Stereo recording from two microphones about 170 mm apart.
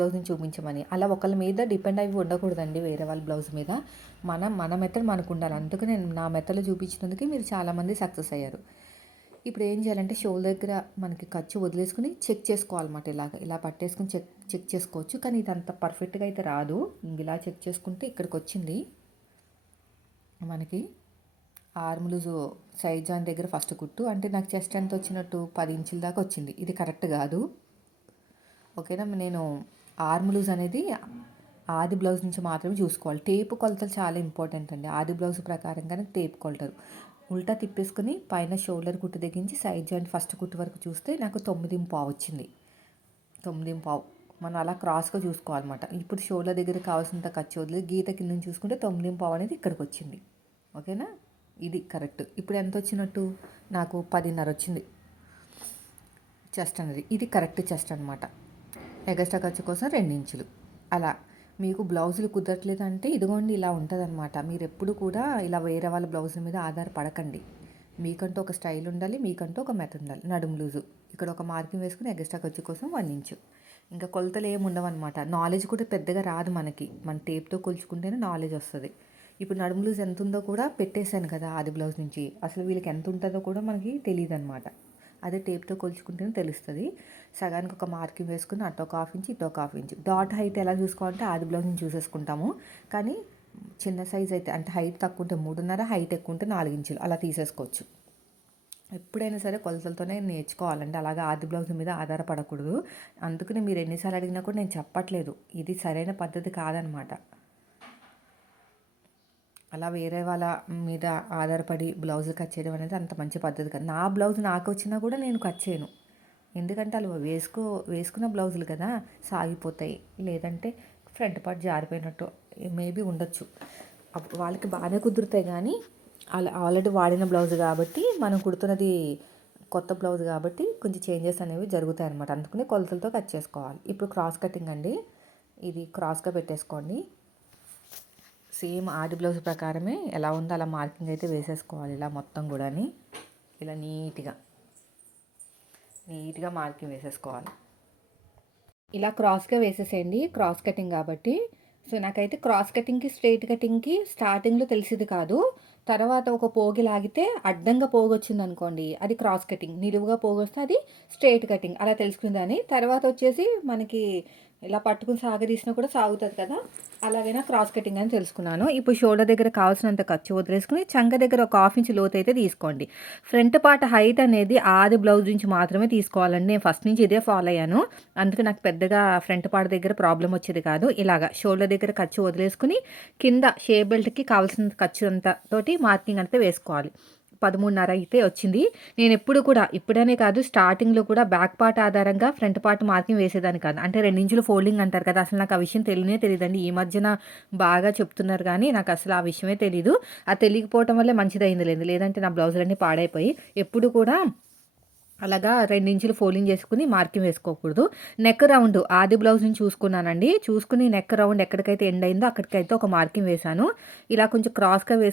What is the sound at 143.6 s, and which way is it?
Speech, 10° right (ahead or behind).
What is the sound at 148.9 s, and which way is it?
Speech, 30° right (ahead or behind).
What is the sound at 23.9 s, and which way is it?
A woman's voice, 25° right (ahead or behind).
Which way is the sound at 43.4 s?
15° right (ahead or behind).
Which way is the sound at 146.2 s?
Centre (ahead or behind).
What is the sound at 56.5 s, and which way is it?
A woman's voice, 20° right (ahead or behind).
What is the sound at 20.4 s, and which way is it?
A woman's voice, 25° right (ahead or behind).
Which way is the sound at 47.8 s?
15° right (ahead or behind).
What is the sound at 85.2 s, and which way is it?
A woman's voice, 15° right (ahead or behind).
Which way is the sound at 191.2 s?
5° right (ahead or behind).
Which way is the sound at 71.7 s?
15° right (ahead or behind).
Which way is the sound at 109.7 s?
15° right (ahead or behind).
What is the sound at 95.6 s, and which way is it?
A woman's voice, 20° right (ahead or behind).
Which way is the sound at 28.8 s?
20° right (ahead or behind).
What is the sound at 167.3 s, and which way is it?
Speech, 40° right (ahead or behind).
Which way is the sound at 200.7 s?
10° right (ahead or behind).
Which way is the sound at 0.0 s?
Centre (ahead or behind).